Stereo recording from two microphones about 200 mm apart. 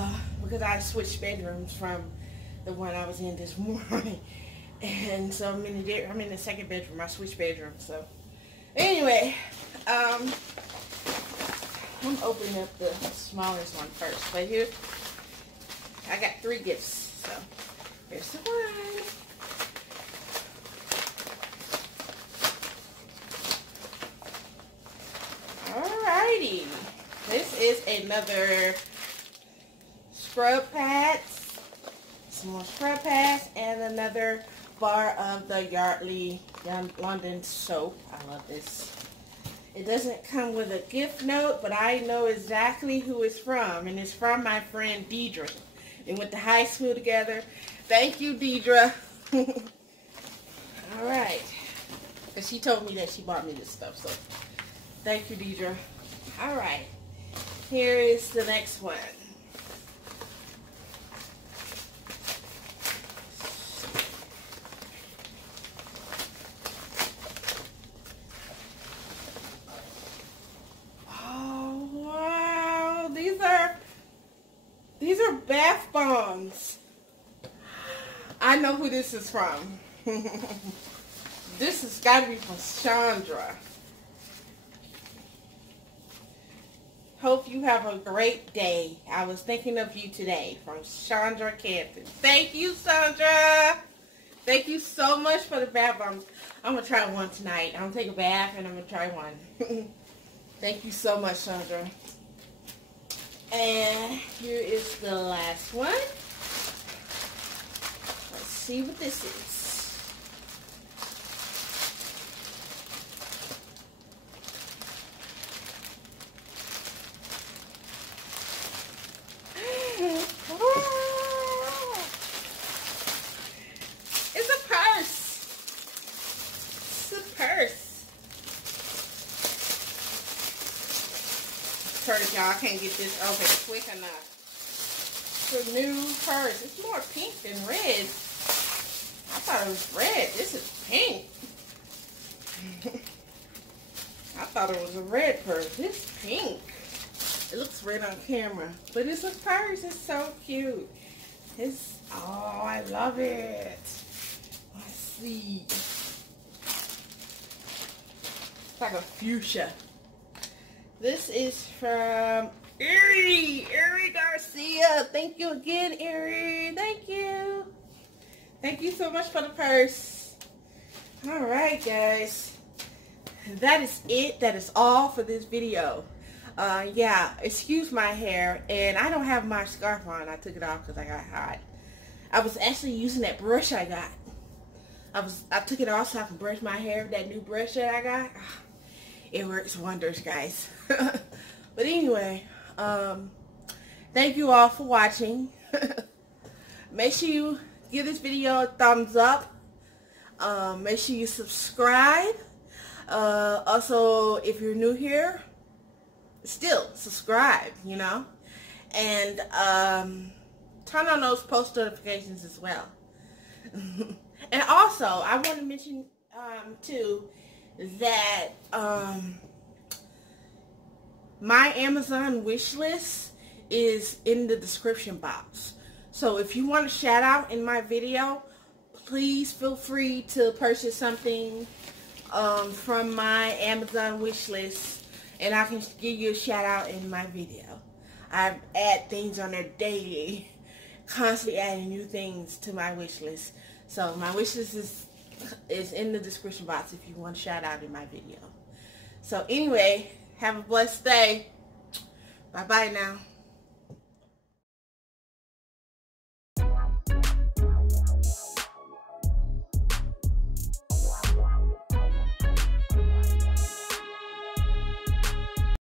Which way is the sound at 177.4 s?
10° right (ahead or behind).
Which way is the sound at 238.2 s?
10° right (ahead or behind).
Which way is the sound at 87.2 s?
10° right (ahead or behind).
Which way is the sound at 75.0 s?
5° right (ahead or behind).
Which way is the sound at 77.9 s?
10° right (ahead or behind).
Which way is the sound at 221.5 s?
10° right (ahead or behind).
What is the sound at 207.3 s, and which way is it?
Speech, 15° right (ahead or behind).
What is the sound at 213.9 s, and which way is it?
Speech, 10° right (ahead or behind).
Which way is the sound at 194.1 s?
10° right (ahead or behind).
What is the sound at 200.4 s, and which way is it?
Speech, 15° right (ahead or behind).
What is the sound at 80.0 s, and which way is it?
Speech, 10° right (ahead or behind).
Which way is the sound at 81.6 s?
15° right (ahead or behind).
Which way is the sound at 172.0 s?
15° right (ahead or behind).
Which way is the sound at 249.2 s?
10° right (ahead or behind).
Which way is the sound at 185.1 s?
10° right (ahead or behind).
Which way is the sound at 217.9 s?
10° right (ahead or behind).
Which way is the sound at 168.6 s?
10° right (ahead or behind).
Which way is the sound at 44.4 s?
10° right (ahead or behind).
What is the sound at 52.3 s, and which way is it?
Speech, 15° right (ahead or behind).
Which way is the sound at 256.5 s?
Centre (ahead or behind).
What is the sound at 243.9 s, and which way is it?
A woman's voice, 10° right (ahead or behind).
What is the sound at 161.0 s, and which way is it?
Speech, 5° right (ahead or behind).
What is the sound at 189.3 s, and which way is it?
A woman's voice, 5° right (ahead or behind).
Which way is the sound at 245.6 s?
10° right (ahead or behind).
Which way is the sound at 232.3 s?
10° right (ahead or behind).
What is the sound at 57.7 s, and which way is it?
Speech, 10° right (ahead or behind).